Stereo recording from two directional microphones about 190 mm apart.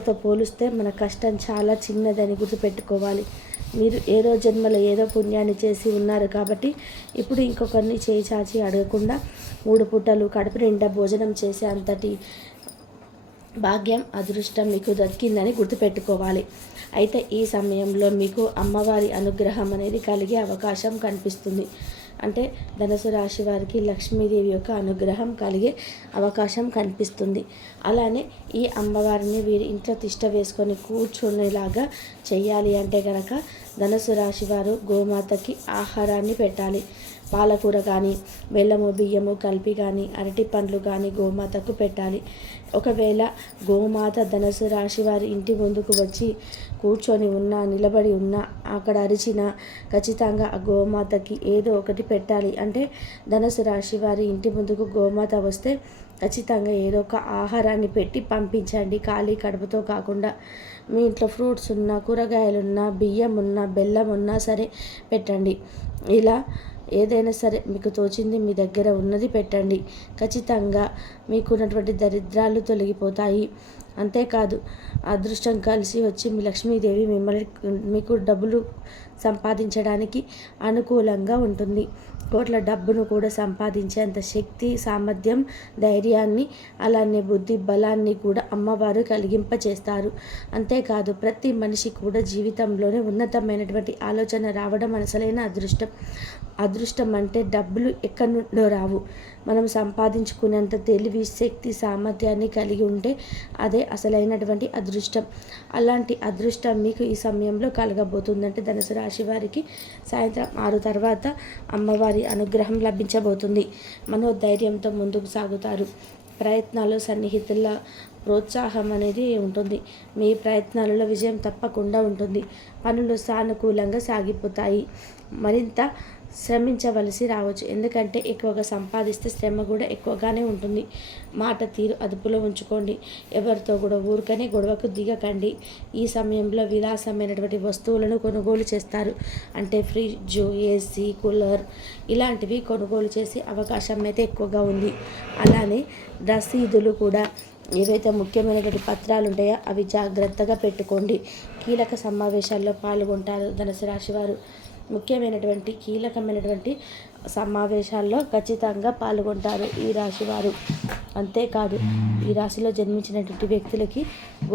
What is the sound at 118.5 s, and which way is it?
A woman's voice, 25° left (ahead or behind).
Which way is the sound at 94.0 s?
15° left (ahead or behind).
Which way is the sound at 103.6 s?
20° left (ahead or behind).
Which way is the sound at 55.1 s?
20° left (ahead or behind).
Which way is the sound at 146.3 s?
15° left (ahead or behind).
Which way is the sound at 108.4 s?
20° left (ahead or behind).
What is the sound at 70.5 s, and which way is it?
A woman's voice, 20° left (ahead or behind).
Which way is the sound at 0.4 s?
10° left (ahead or behind).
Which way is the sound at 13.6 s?
20° left (ahead or behind).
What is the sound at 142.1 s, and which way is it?
A woman's voice, 25° left (ahead or behind).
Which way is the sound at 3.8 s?
15° left (ahead or behind).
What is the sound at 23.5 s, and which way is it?
A woman's voice, 20° left (ahead or behind).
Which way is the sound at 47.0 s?
20° left (ahead or behind).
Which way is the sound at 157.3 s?
15° left (ahead or behind).